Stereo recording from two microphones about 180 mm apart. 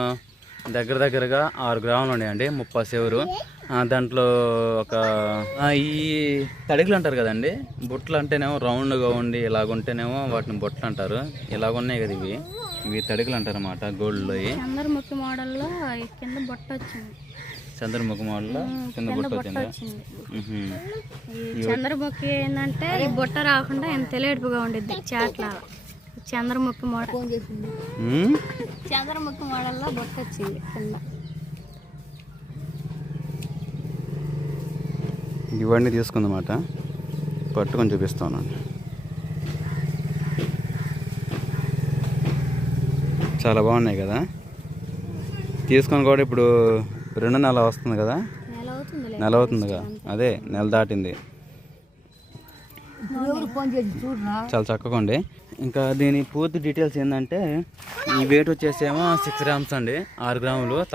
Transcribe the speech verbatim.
దగ్గర దగ్గరగా ఆరు గ్రాములు ఉన్నాయండి ముప్పై సేవరు. దాంట్లో ఒక ఈ తడికలు అంటారు కదండి, బుట్టలు అంటేనేమో రౌండ్గా ఉండి ఇలాగుంటేనేమో వాటిని బుట్టలు అంటారు. ఇలాగున్నాయి కదా ఇవి ఇవి తడికలు అంటారు అన్నమాట. గోల్డ్లో చంద్రముఖి మోడల్లో కింద బుట్ట వచ్చింది. చంద్రముఖి మోడల్లో కింద బుట్ట వచ్చింది. చంద్రముఖి ఏంటంటే ఈ బుట్ట రాకుండా ఎంత తెలియడుపుగా ఉండిద్ది చాట్ల. చంద్రముఖి మోడల్ చంద్రముఖి మోడల్లో బుట్ట వచ్చింది కింద. ఇవన్నీ తీసుకుందన్నమాట. పట్టుకొని చూపిస్తాను. చాలా బాగున్నాయి కదా. తీసుకొని కూడా ఇప్పుడు రెండు నెల వస్తుంది కదా, నెల అవుతుందిగా, అదే నెల దాటింది. చాలా చక్కగా ఉండి. ఇంకా దీని పూర్తి డీటెయిల్స్ ఏంటంటే ఈ వెయిట్ వచ్చేసేమో సిక్స్ గ్రామ్స్ అండి, ఆరు గ్రాములు.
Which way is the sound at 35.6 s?
Centre (ahead or behind).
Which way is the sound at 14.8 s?
20° left (ahead or behind).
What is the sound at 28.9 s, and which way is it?
Speech, 40° left (ahead or behind).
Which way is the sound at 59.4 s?
5° left (ahead or behind).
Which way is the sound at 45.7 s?
5° left (ahead or behind).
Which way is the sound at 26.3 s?
Centre (ahead or behind).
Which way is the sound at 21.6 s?
15° left (ahead or behind).